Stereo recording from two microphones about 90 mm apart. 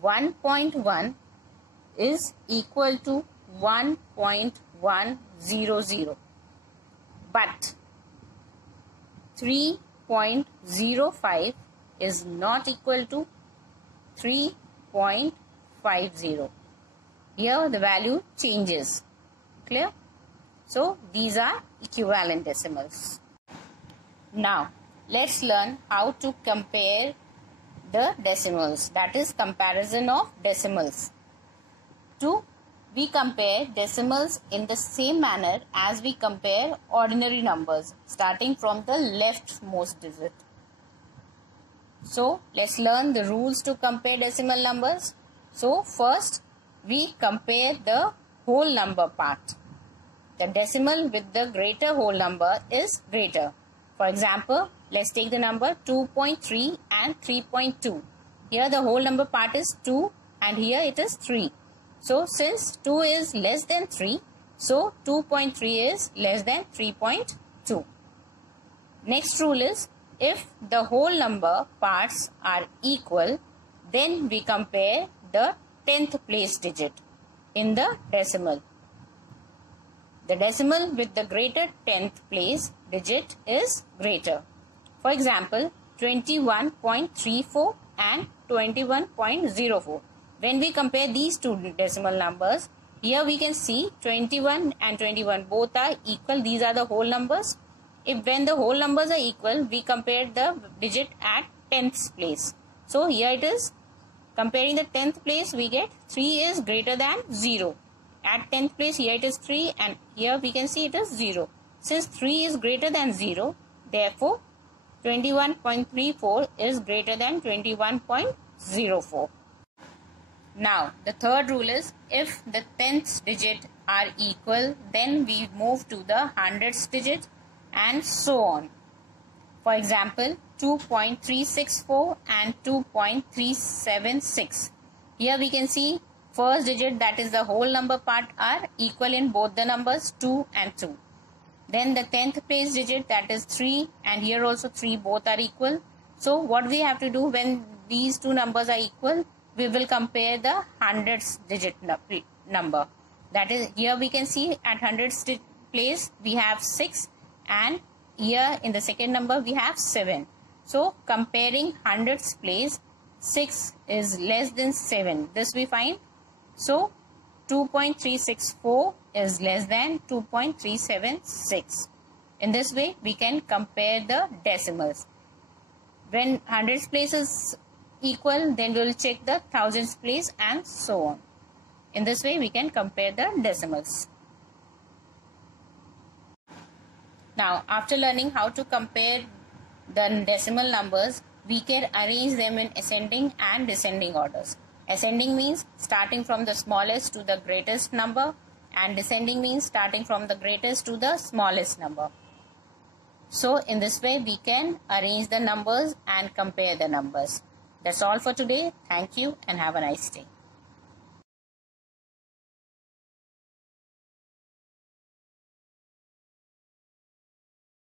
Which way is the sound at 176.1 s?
35° right (ahead or behind).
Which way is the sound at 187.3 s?
50° right (ahead or behind).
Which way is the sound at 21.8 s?
35° right (ahead or behind).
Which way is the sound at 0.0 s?
35° right (ahead or behind).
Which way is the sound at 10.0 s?
35° right (ahead or behind).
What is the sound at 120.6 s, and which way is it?
A woman's voice, 40° right (ahead or behind).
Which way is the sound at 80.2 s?
35° right (ahead or behind).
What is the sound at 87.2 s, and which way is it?
A woman's voice, 30° right (ahead or behind).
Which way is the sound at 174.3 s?
35° right (ahead or behind).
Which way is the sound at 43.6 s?
40° right (ahead or behind).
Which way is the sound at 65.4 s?
35° right (ahead or behind).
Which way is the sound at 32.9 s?
55° right (ahead or behind).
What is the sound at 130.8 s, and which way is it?
A woman's voice, 40° right (ahead or behind).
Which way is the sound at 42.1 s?
45° right (ahead or behind).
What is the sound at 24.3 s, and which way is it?
A woman's voice, 45° right (ahead or behind).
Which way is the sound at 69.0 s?
35° right (ahead or behind).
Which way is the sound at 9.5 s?
50° right (ahead or behind).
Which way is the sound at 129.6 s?
45° right (ahead or behind).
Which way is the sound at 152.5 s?
35° right (ahead or behind).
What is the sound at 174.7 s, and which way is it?
Speech, 35° right (ahead or behind).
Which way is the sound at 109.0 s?
35° right (ahead or behind).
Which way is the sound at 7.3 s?
35° right (ahead or behind).